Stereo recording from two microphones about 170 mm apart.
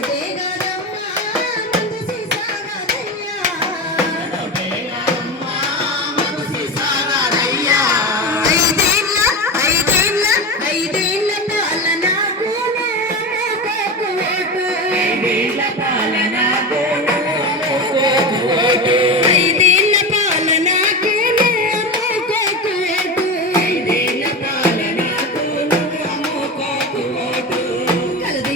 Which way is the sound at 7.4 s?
20° right (ahead or behind).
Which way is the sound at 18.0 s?
25° right (ahead or behind).